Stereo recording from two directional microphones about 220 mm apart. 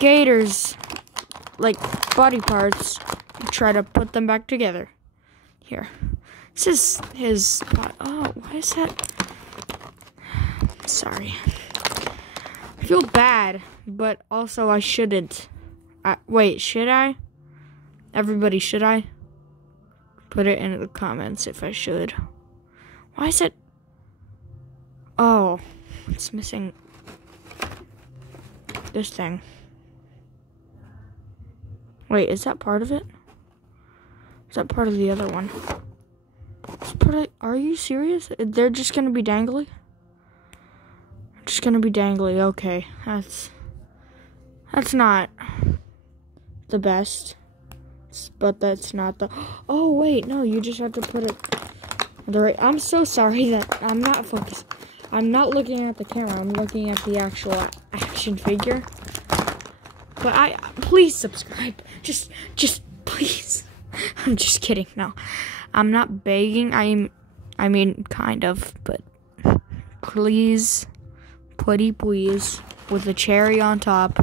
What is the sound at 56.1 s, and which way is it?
Speech, 15° right (ahead or behind).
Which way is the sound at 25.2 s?
30° right (ahead or behind).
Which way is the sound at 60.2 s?
30° right (ahead or behind).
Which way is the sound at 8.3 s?
35° right (ahead or behind).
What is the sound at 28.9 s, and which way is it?
Speech, 30° right (ahead or behind).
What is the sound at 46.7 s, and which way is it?
A woman's voice, 30° right (ahead or behind).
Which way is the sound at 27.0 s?
15° right (ahead or behind).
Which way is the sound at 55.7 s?
25° right (ahead or behind).